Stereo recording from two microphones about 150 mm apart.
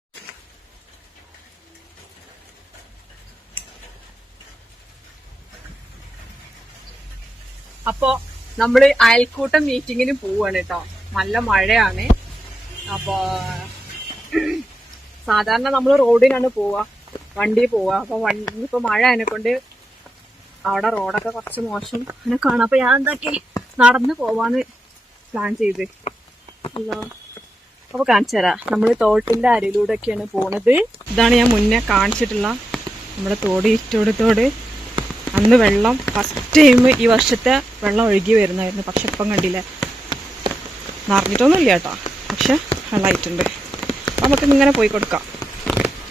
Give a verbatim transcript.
അപ്പൊ നമ്മള് അയൽക്കൂട്ടം മീറ്റിങ്ങിന് പോവാണ് കേട്ടോ. നല്ല മഴയാണ്. അപ്പൊ സാധാരണ നമ്മള് റോഡിനാണ് പോവാ, വണ്ടി പോവാ. അപ്പൊ വണ്ടി ഇപ്പൊ മഴ അതിനെക്കൊണ്ട് അവിടെ റോഡൊക്കെ കുറച്ച് മോശം അങ്ങനെ കാണാം. അപ്പൊ ഞാൻ എന്താക്കി നടന്ന് പോവാന്ന് പ്ലാൻ ചെയ്ത്. ഹലോ, അപ്പൊ കാണിച്ചു തരാം. നമ്മള് തോട്ടിന്റെ അരിയിലൂടെ ഒക്കെയാണ് പോണത്. ഇതാണ് ഞാൻ മുന്നേ കാണിച്ചിട്ടുള്ള നമ്മുടെ തോട്, ഈസ്റ്റോട് തോട്. അന്ന് വെള്ളം ഫസ്റ്റ് ടൈം ഈ വർഷത്തെ വെള്ളം ഒഴുകി വരുന്നായിരുന്നു. പക്ഷെ ഇപ്പം കണ്ടില്ല, നിറഞ്ഞിട്ടൊന്നുമില്ല കേട്ടോ, പക്ഷെ വെള്ളമായിട്ടുണ്ട്. നമുക്ക് ഇങ്ങനെ പോയി കൊടുക്കാം.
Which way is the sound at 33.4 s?
10° right (ahead or behind).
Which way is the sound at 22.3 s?
Centre (ahead or behind).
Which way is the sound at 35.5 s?
Centre (ahead or behind).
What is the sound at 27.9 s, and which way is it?
Speech, 5° right (ahead or behind).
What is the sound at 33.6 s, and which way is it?
Speech, centre (ahead or behind).